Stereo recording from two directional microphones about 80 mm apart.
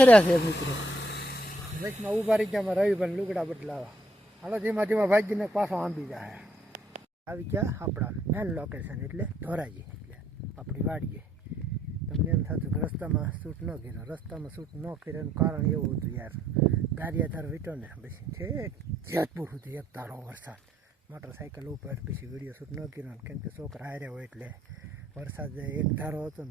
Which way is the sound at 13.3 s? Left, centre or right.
Centre.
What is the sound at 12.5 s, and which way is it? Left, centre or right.
Speech, right.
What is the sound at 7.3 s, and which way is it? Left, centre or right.
Speech, right.